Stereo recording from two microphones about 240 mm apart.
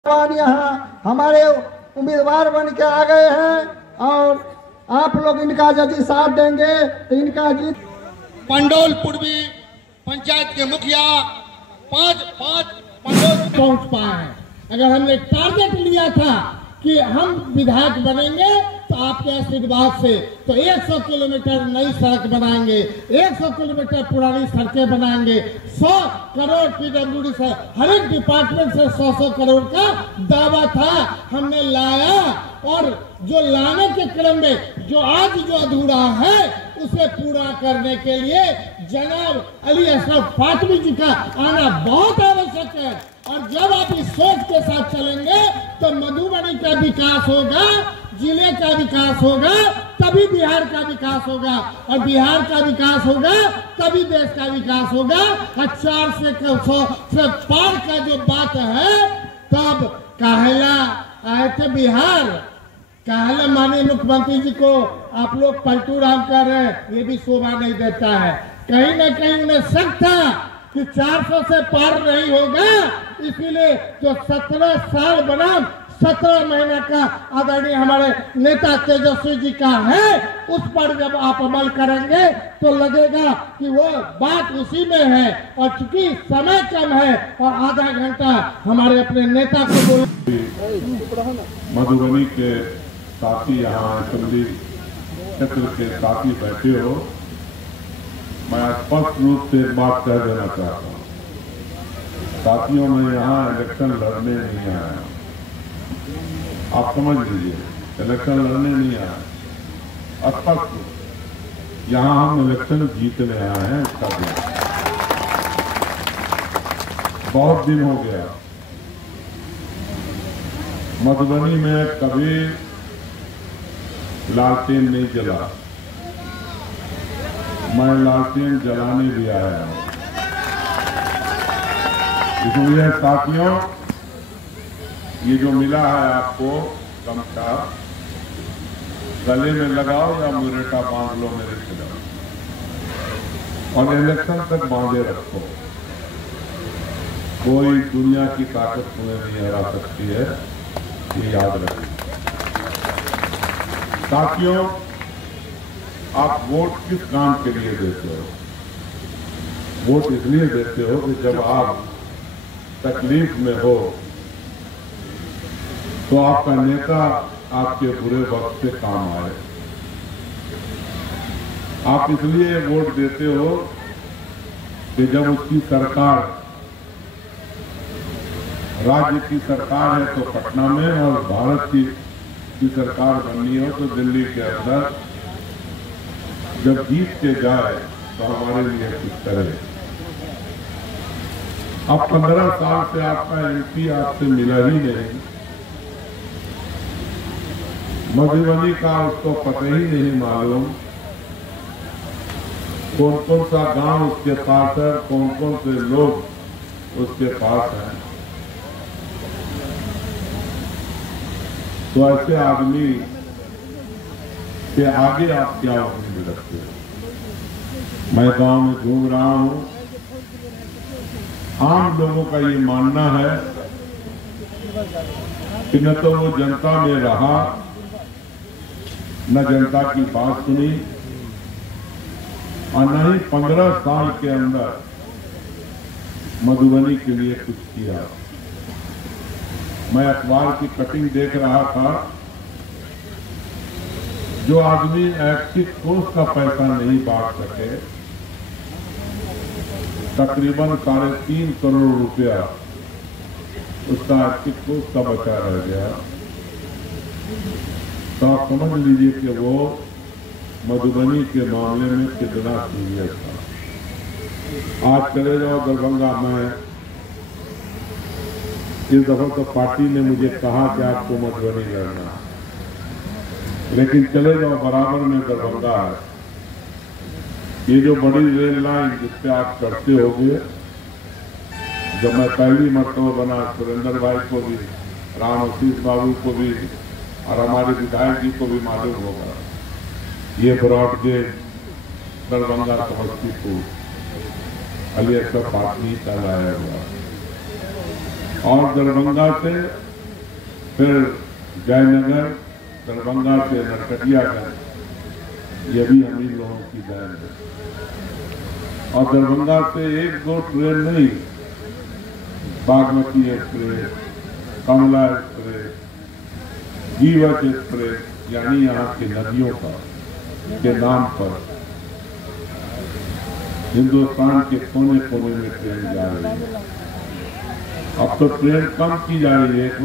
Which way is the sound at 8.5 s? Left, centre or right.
Right.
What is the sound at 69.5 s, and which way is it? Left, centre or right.
A man's voice, left.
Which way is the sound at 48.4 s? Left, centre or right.
Left.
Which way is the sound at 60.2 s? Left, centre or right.
Left.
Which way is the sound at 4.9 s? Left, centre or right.
Centre.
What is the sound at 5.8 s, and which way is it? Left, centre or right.
A man's voice, centre.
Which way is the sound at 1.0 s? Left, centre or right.
Centre.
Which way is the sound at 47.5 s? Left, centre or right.
Left.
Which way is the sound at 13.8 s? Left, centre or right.
Left.